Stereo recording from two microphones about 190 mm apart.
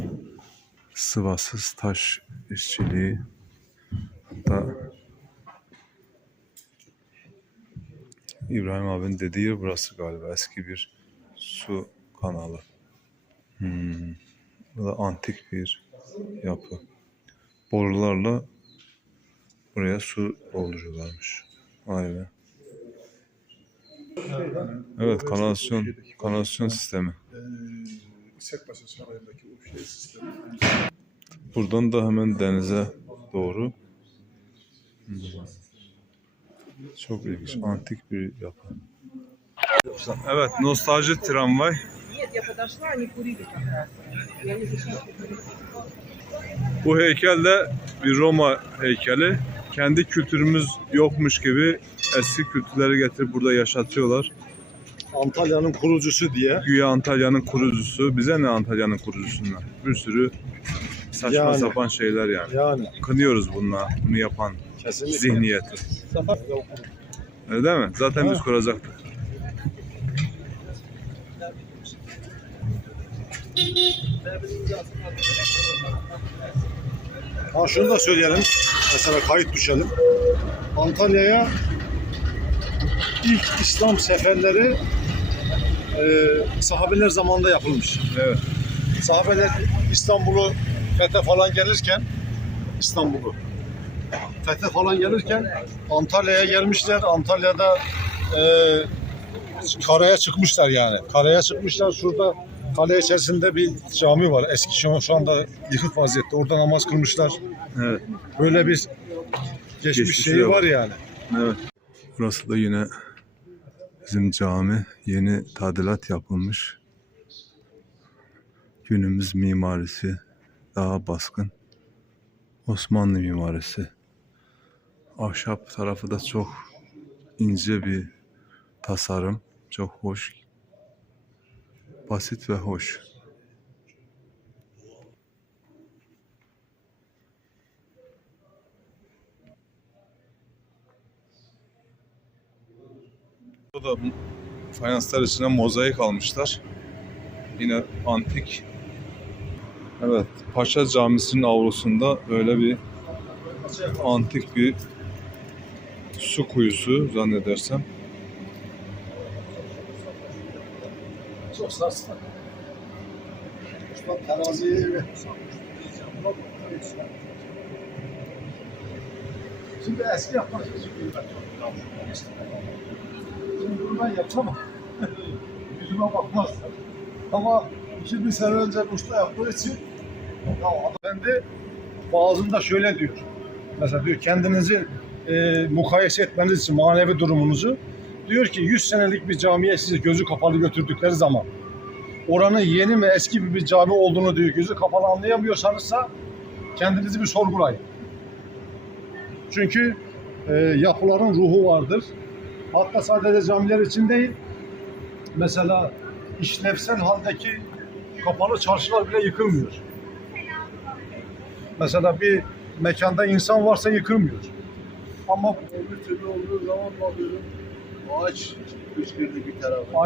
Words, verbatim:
sıvasız taş işçiliği, hatta İbrahim abinin dediği yer burası galiba, eski bir su kanalı. Hmm. Bu da antik bir yapı. Borularla buraya su dolduruyorlarmış. Vay be. Evet, kanalizasyon kanalizasyon sistemi. İshakpaşa Sarayı'ndaki o şey sistemi. Buradan da hemen denize doğru. Hmm. Çok ilginç, antik bir yapı. Evet, nostalji tramvay. Bu heykel de bir Roma heykeli. Kendi kültürümüz yokmuş gibi eski kültürleri getirip burada yaşatıyorlar. Antalya'nın kurucusu diye. Güya Antalya'nın kurucusu. Bize ne Antalya'nın kurucusundan? Bir sürü saçma yani, sapan şeyler yani. Yani. Kınıyoruz bununla, bunu yapan kesinlikle zihniyeti. Öyle değil mi? Zaten ha. Biz kuracaktık. Ha, şunu da söyleyelim. Mesela kayıt düşelim. Antalya'ya ilk İslam seferleri e, sahabeler zamanında yapılmış. Evet. Sahabeler İstanbul'u fethe falan gelirken İstanbul'u fethe falan gelirken Antalya'ya gelmişler. Antalya'da e, karaya çıkmışlar yani. Karaya çıkmışlar. Şurada kale içerisinde bir cami var. Eski şu, şu anda yıkık vaziyette. Orada namaz kılmışlar. Evet. Böyle bir geçmiş, geçmiş şeyi var yani. Evet. Burası da yine bizim cami. Yeni tadilat yapılmış. Günümüz mimarisi daha baskın. Osmanlı mimarisi. Ahşap tarafı da çok ince bir tasarım. Çok hoş. Basit ve hoş. Burada da fayanslar içine mozaik almışlar. Yine antik. Evet, Paşa Camisi'nin avlusunda böyle bir antik bir su kuyusu zannedersem. Çok sarsın. Şimdi eski yapmak için şimdi bunu ben yapamam. Yüzüme bakmaz. Ama iki bin sene önce usta yaptığı için efendi bazında şöyle diyor. Mesela diyor kendinizi e, mukayese etmeniz için manevi durumunuzu diyor ki yüz senelik bir camiye sizi gözü kapalı götürdükleri zaman oranın yeni ve eski bir cami olduğunu diyor gözü kapalı anlayamıyorsanızsa kendinizi bir sorgulayın. Çünkü e, yapıların ruhu vardır. Hatta sadece camiler için değil, mesela işlevsel haldeki kapalı çarşılar bile yıkılmıyor. Mesela bir mekanda insan varsa yıkılmıyor. Ama bir türlü olduğu zaman bakıyorum ağaç kışkırdı bir tarafa.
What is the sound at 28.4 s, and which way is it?
Speech, 45° right (ahead or behind).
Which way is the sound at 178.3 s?
35° right (ahead or behind).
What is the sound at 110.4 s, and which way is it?
Speech, 60° left (ahead or behind).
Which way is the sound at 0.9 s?
25° left (ahead or behind).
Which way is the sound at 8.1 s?
10° left (ahead or behind).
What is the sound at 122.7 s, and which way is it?
Speech, 20° left (ahead or behind).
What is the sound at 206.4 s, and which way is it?
A man's voice, 50° right (ahead or behind).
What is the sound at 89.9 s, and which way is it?
A man's voice, 45° left (ahead or behind).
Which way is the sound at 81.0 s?
50° left (ahead or behind).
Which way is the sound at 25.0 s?
5° left (ahead or behind).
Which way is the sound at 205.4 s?
60° right (ahead or behind).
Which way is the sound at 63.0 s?
10° left (ahead or behind).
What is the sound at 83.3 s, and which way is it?
Speech, 50° left (ahead or behind).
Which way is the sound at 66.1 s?
45° right (ahead or behind).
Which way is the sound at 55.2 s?
40° left (ahead or behind).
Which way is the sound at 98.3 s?
30° left (ahead or behind).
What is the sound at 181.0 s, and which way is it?
A man's voice, 10° right (ahead or behind).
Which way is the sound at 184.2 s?
25° right (ahead or behind).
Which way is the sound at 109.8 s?
65° left (ahead or behind).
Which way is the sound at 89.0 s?
65° left (ahead or behind).